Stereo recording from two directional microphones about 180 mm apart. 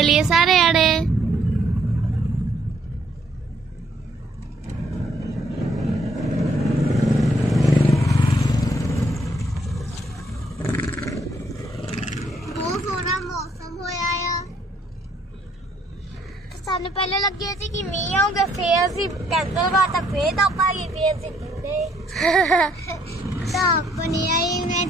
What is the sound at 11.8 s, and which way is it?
Roar, 40° left (ahead or behind).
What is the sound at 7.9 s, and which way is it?
Vehicle, 15° left (ahead or behind).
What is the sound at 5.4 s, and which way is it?
Vehicle, centre (ahead or behind).